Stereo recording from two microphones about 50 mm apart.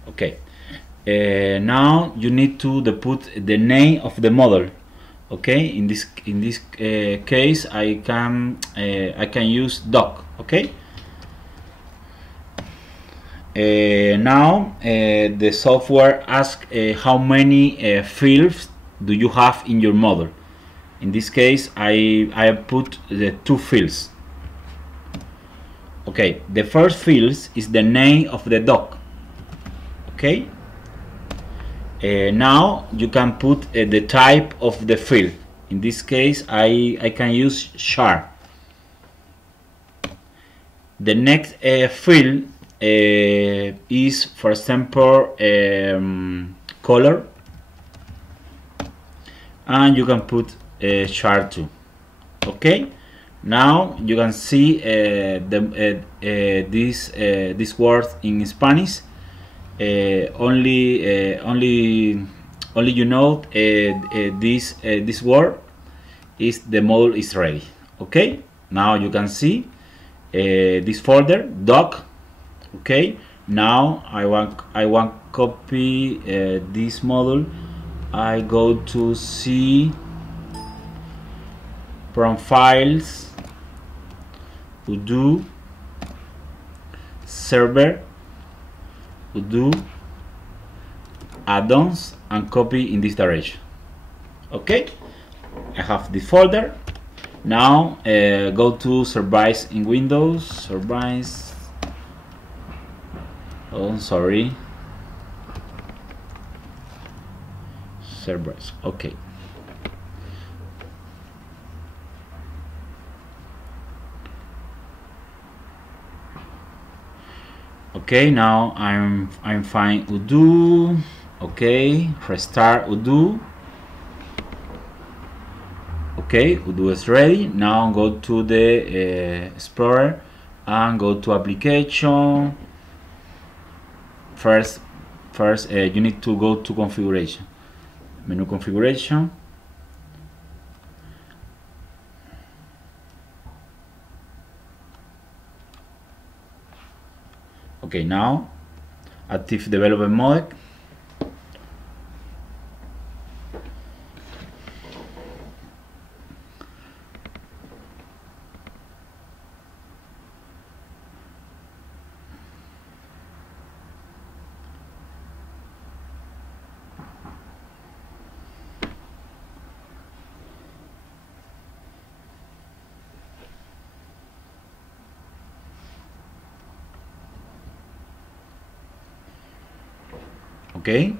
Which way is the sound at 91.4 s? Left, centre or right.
Centre.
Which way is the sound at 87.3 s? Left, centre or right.
Centre.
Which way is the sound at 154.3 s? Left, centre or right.
Centre.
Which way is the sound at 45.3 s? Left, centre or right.
Centre.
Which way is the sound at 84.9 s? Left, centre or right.
Centre.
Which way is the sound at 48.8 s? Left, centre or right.
Right.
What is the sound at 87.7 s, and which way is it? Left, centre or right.
Speech, centre.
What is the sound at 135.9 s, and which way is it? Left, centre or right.
Speech, centre.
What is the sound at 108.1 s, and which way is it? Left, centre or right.
Speech, centre.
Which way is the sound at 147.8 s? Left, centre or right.
Centre.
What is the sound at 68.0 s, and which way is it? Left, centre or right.
Speech, centre.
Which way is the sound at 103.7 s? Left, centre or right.
Centre.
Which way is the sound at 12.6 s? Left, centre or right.
Right.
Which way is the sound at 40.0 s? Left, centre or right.
Right.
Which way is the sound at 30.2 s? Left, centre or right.
Centre.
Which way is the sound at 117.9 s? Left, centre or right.
Centre.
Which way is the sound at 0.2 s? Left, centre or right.
Centre.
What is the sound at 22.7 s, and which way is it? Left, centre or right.
Speech, centre.